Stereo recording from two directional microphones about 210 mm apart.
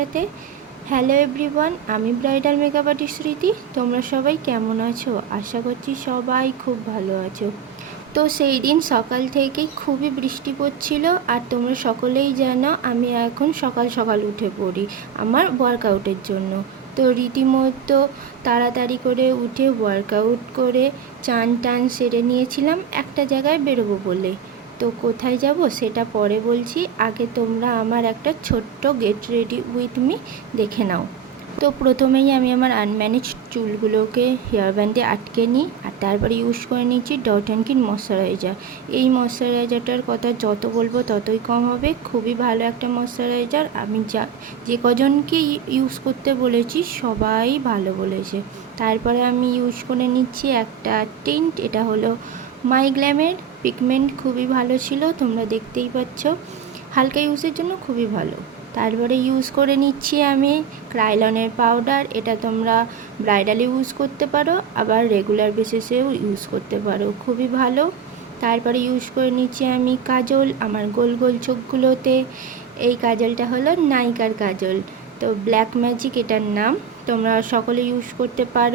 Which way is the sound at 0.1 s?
40° right (ahead or behind).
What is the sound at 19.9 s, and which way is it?
A woman's voice, 45° right (ahead or behind).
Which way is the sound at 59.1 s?
40° right (ahead or behind).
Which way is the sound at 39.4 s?
45° right (ahead or behind).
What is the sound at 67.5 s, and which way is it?
Speech, 40° right (ahead or behind).